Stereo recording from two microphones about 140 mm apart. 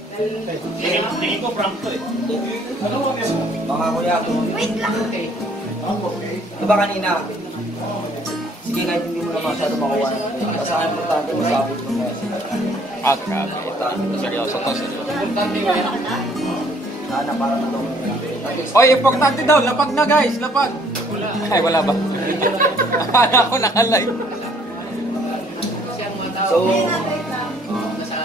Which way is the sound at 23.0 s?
20° left (ahead or behind).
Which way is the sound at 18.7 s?
20° left (ahead or behind).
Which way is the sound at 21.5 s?
25° left (ahead or behind).